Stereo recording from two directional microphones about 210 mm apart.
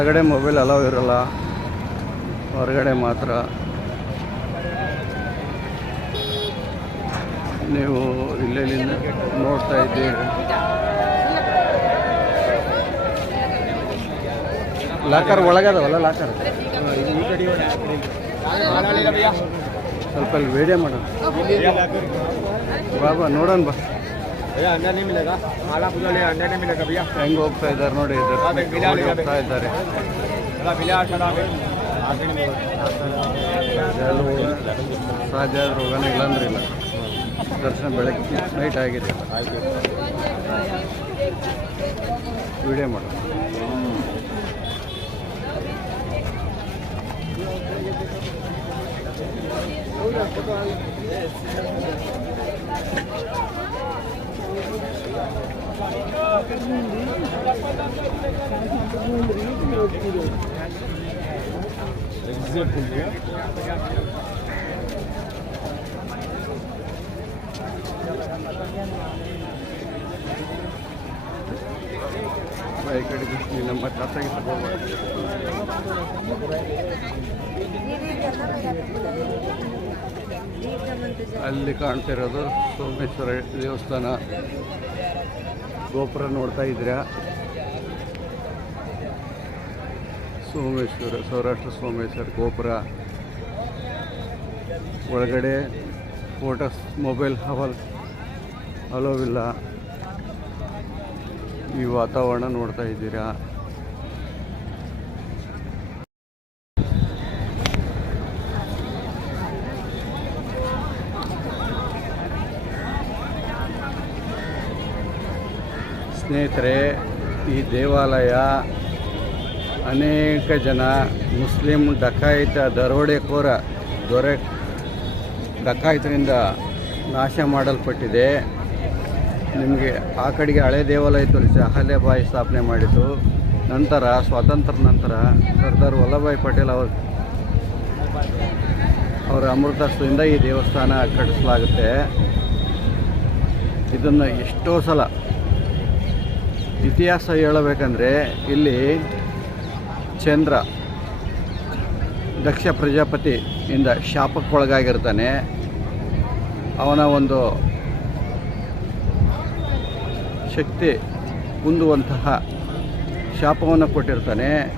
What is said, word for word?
ಹೊರಗಡೆ mobile allow ಇರಲ್ಲ, ಹೊರಗಡೆ ಮಾತ್ರ ನೀವು ಇಲ್ಲೆಲ್ಲಿಂದ ನೋಡ್ತಾ ಇದ್ದೀರಿ. ಲಾಕರ್ ಒಳಗದವಲ್ಲ, ಲಾಕರ್ ಸ್ವಲ್ಪ ಅಲ್ಲಿ ವಿಡಿಯೋ ಮಾಡೋಣ. ಬಾಬಾ ನೋಡೋಣ ಬಾ, ಹೆಂಗೆ ಹೋಗ್ತಾ ಇದ್ದಾರೆ ನೋಡಿ, ಹೋಗ್ತಾ ಇದ್ದಾರೆ. ಸಾಧ್ಯ ಆದ್ರೆ ಹೋಗೋಣ, ಇಲ್ಲಾಂದ್ರೆ ಇಲ್ಲ. ದರ್ಶನ ಬೆಳಗ್ಗೆ ನೈಟ್ ಆಗಿದೆ. ವಿಡಿಯೋ ಮಾಡೋಣ. ಈ ಕಡೆಗೆ ನಮ್ಮ ತಾತಾಗಿ ತಗೋಬೋದು. ಅಲ್ಲಿ ಕಾಣ್ತಿರೋದು ಸೋಮೇಶ್ವರ ದೇವಸ್ಥಾನ. ಗೋಪುರ ನೋಡ್ತಾ ಇದ್ದೀರಾ, ಸೋಮೇಶ್ವರ, ಸೌರಾಷ್ಟ್ರ ಸೋಮೇಶ್ವರ ಗೋಪುರ. ಒಳಗಡೆ ಫೋಟೋಸ್ ಮೊಬೈಲ್ ಹವಲ್ ಅಲೋವಿಲ್ಲ. ಈ ವಾತಾವರಣ ನೋಡ್ತಾ ಇದ್ದೀರಾ. ಸ್ನೇಹಿತರೆ, ಈ ದೇವಾಲಯ ಅನೇಕ ಜನ ಮುಸ್ಲಿಂ ಡಕಾಯಿತ ದರೋಡೆಕೋರ ದೊರೆ ಡಕಾಯಿತರಿಂದ ನಾಶ ಮಾಡಲ್ಪಟ್ಟಿದೆ. ನಿಮಗೆ ಆ ಕಡೆಗೆ ಹಳೆ ದೇವಾಲಯ ತೋರಿಸಿ ಅಹಲ್ಯಾಬಾಯಿ ಸ್ಥಾಪನೆ ಮಾಡಿತು. ನಂತರ ಸ್ವಾತಂತ್ರ್ಯ ನಂತರ ಸರ್ದಾರ್ ವಲ್ಲಭಭಾಯಿ ಪಟೇಲ್ ಅವ್ರ ಅವರ ಅಮೃತಹಸ್ತದಿಂದ ಈ ದೇವಸ್ಥಾನ ಕಟ್ಟಿಸಲಾಗುತ್ತೆ. ಇದನ್ನು ಎಷ್ಟೋ ಸಲ ಇತಿಹಾಸ ಹೇಳಬೇಕಂದ್ರೆ, ಇಲ್ಲಿ ಚಂದ್ರ ದಕ್ಷ ಪ್ರಜಾಪತಿಯಿಂದ ಶಾಪಕ್ಕೊಳಗಾಗಿರ್ತಾನೆ. ಅವನ ಒಂದು ಶಕ್ತಿ ಹೊಂದುವಂತಹ ಶಾಪವನ್ನು ಕೊಟ್ಟಿರ್ತಾನೆ.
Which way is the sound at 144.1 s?
10° left (ahead or behind).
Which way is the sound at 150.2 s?
5° left (ahead or behind).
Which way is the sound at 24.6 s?
25° left (ahead or behind).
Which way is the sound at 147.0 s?
5° left (ahead or behind).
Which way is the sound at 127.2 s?
5° left (ahead or behind).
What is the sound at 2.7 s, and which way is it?
Speech, 5° left (ahead or behind).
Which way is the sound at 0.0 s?
10° left (ahead or behind).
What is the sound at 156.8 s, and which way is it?
Speech, 5° left (ahead or behind).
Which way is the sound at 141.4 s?
5° left (ahead or behind).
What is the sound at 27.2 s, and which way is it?
Speech, 5° right (ahead or behind).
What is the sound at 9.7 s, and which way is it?
Speech, 50° left (ahead or behind).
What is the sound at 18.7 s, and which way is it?
Speech, 20° left (ahead or behind).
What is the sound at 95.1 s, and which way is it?
Speech, 10° right (ahead or behind).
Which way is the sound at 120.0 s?
5° left (ahead or behind).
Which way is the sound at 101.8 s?
5° left (ahead or behind).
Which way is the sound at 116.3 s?
5° left (ahead or behind).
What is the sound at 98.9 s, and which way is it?
A man's voice, 10° left (ahead or behind).